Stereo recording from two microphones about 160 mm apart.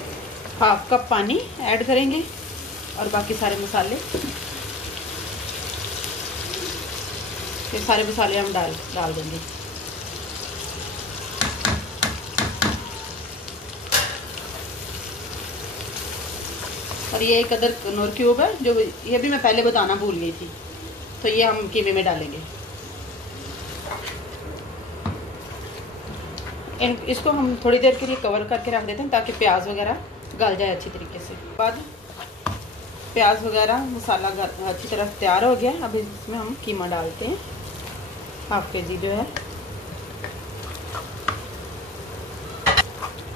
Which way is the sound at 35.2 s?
45° left (ahead or behind).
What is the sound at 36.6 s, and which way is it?
Speech, 25° left (ahead or behind).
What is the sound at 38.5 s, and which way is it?
Speech, 25° left (ahead or behind).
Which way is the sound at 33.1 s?
50° left (ahead or behind).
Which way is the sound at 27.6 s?
40° left (ahead or behind).